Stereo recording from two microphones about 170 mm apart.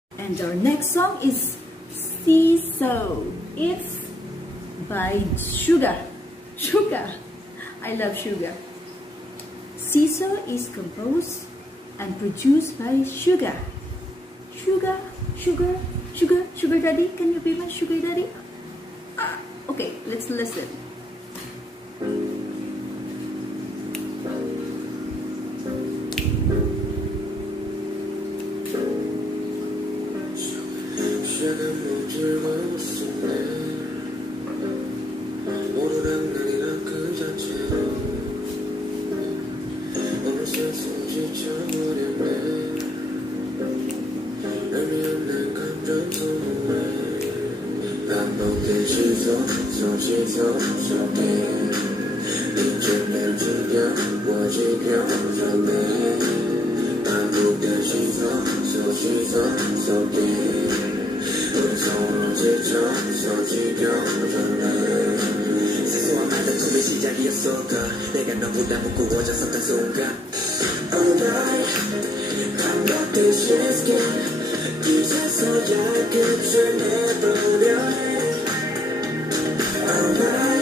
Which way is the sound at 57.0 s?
25° right (ahead or behind).